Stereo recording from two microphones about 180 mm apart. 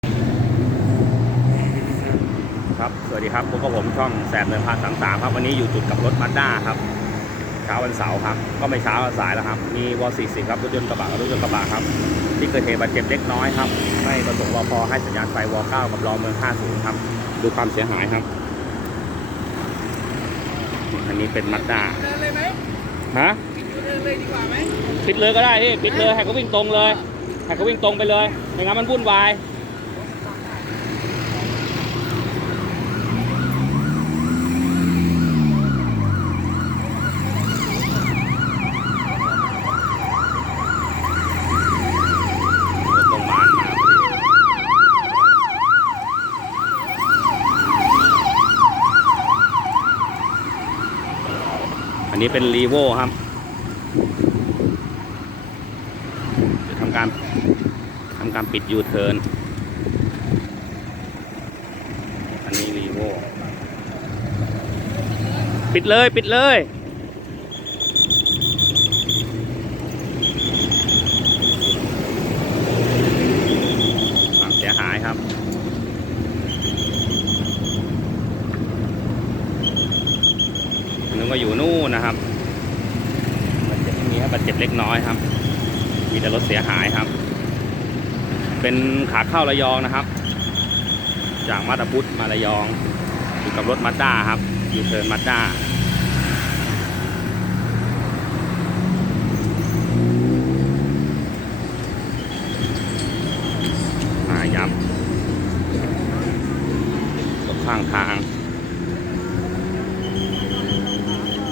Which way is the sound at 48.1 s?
25° right (ahead or behind).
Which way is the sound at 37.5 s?
60° right (ahead or behind).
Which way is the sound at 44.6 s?
10° right (ahead or behind).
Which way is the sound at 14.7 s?
20° right (ahead or behind).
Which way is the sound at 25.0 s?
25° right (ahead or behind).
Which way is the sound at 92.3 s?
25° right (ahead or behind).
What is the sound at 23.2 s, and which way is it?
Speech, 20° right (ahead or behind).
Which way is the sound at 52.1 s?
5° right (ahead or behind).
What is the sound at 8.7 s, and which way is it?
Speech, 10° right (ahead or behind).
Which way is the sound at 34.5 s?
70° right (ahead or behind).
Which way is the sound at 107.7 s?
10° right (ahead or behind).